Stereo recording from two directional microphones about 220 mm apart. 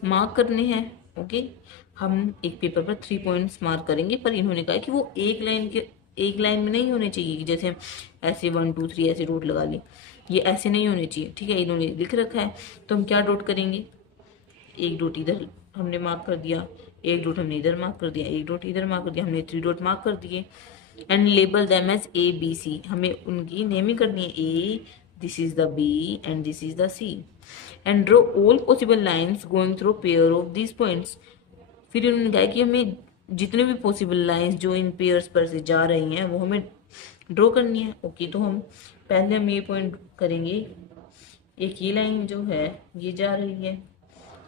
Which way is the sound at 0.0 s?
60° left (ahead or behind).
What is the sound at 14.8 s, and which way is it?
A man's voice, 60° left (ahead or behind).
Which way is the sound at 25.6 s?
60° left (ahead or behind).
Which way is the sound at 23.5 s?
60° left (ahead or behind).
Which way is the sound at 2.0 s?
60° left (ahead or behind).